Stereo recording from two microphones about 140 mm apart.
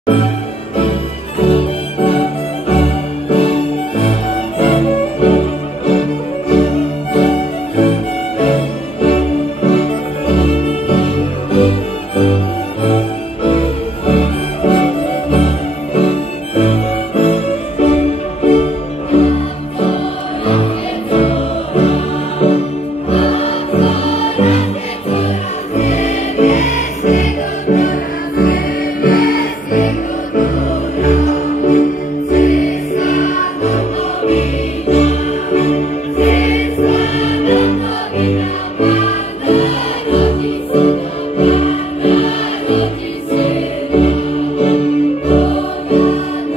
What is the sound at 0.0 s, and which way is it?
Music, 40° left (ahead or behind).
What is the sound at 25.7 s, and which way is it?
Music, 55° left (ahead or behind).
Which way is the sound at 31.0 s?
60° left (ahead or behind).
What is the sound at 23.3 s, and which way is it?
Music, 45° left (ahead or behind).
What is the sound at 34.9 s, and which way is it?
Music, 50° left (ahead or behind).